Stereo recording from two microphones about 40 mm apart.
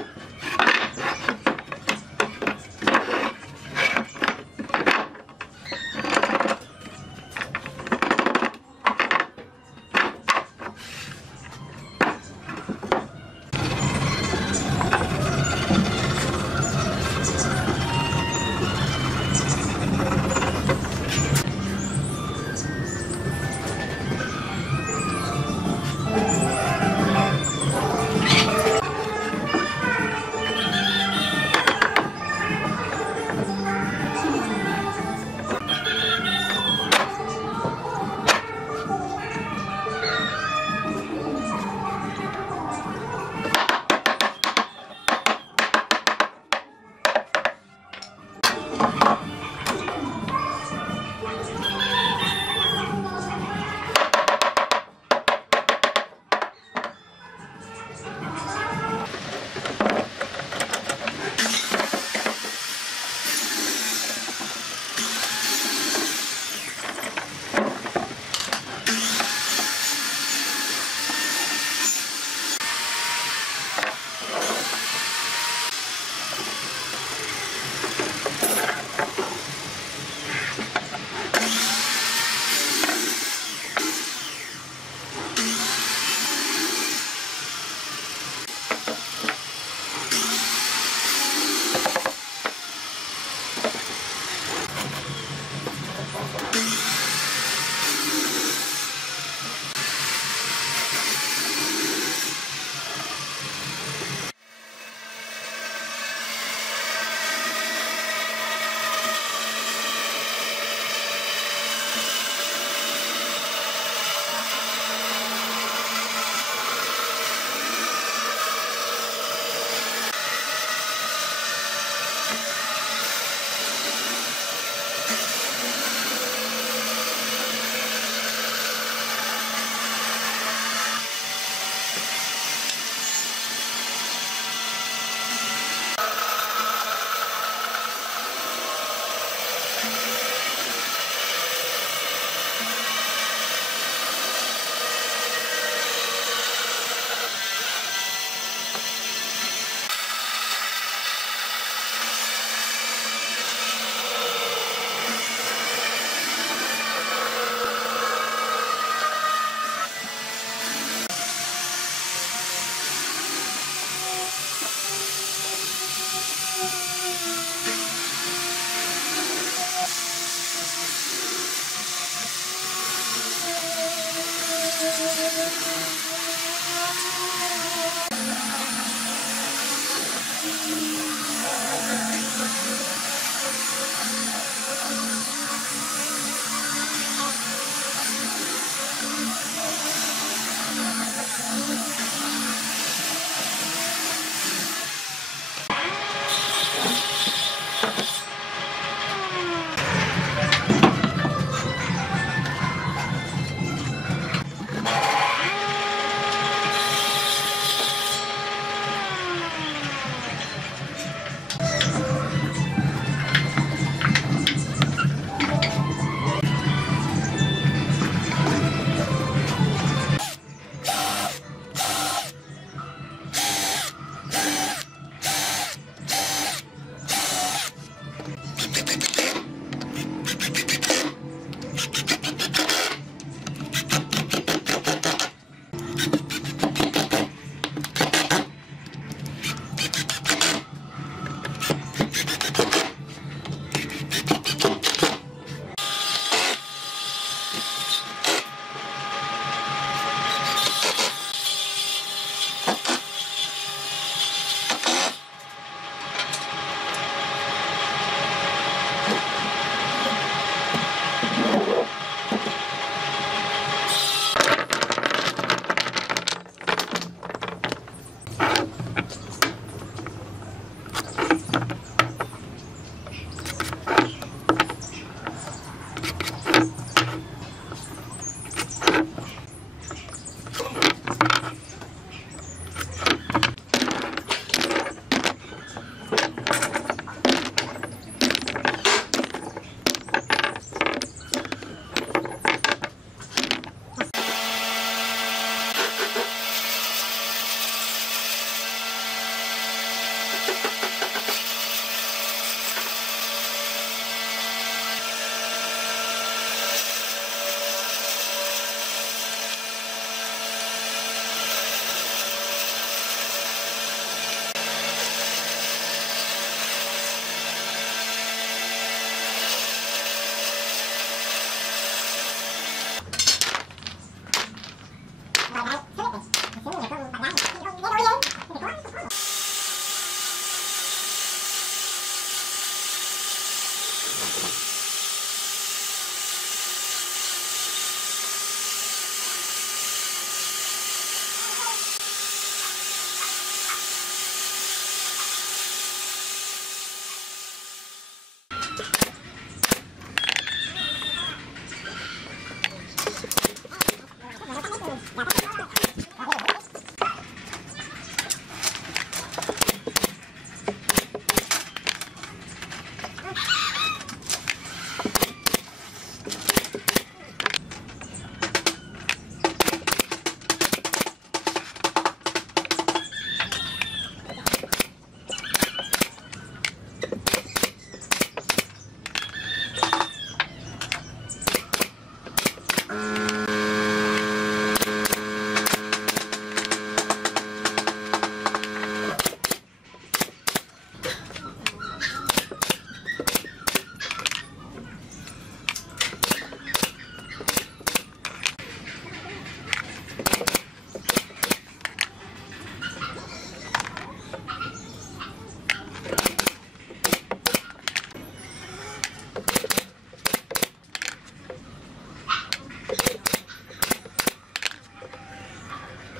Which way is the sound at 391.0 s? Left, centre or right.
Centre.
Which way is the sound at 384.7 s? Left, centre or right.
Centre.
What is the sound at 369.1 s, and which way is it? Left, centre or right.
Music, centre.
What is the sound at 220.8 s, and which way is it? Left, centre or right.
Tools, centre.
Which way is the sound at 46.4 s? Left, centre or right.
Centre.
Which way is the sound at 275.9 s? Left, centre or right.
Centre.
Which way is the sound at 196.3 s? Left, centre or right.
Centre.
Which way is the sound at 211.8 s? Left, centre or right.
Centre.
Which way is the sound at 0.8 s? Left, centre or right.
Centre.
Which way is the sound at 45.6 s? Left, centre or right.
Centre.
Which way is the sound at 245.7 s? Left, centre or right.
Centre.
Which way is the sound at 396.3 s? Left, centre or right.
Centre.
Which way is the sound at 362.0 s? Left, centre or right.
Centre.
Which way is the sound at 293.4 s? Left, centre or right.
Centre.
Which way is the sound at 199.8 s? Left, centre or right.
Centre.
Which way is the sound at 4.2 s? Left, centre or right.
Centre.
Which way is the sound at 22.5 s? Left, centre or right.
Centre.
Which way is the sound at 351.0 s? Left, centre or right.
Centre.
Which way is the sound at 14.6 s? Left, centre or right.
Centre.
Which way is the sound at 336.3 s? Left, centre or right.
Centre.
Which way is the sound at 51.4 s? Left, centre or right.
Centre.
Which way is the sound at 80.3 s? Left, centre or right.
Centre.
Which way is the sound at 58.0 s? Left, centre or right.
Centre.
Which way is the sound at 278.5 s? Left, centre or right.
Centre.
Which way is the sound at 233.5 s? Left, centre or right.
Centre.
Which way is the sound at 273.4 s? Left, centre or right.
Centre.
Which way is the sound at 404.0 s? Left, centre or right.
Centre.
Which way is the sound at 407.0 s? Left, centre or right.
Centre.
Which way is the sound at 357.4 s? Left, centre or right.
Right.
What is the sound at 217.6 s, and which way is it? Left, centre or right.
Music, centre.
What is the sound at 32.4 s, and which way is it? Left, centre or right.
Music, right.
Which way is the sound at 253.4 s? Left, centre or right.
Centre.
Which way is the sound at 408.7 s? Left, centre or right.
Right.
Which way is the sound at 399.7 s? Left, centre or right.
Centre.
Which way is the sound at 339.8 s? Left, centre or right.
Centre.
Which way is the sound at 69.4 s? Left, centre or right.
Centre.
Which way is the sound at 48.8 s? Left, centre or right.
Centre.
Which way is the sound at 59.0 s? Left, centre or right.
Centre.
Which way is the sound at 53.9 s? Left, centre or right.
Centre.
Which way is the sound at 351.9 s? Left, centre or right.
Centre.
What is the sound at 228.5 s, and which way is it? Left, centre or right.
Music, centre.